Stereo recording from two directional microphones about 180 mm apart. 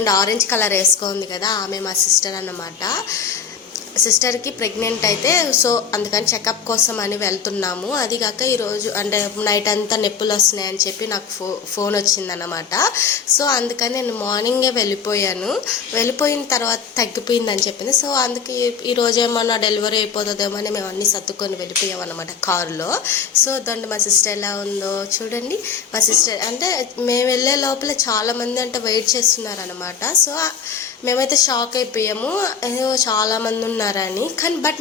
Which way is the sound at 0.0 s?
20° left (ahead or behind).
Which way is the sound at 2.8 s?
20° left (ahead or behind).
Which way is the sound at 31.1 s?
15° left (ahead or behind).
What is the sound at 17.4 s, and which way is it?
A woman's voice, 20° left (ahead or behind).